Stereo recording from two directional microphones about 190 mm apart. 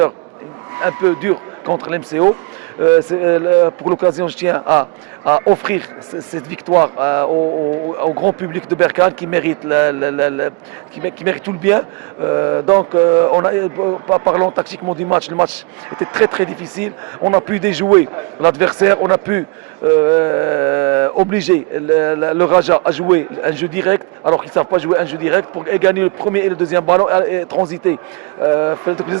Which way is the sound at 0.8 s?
15° right (ahead or behind).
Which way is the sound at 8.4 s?
10° right (ahead or behind).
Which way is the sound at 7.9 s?
20° right (ahead or behind).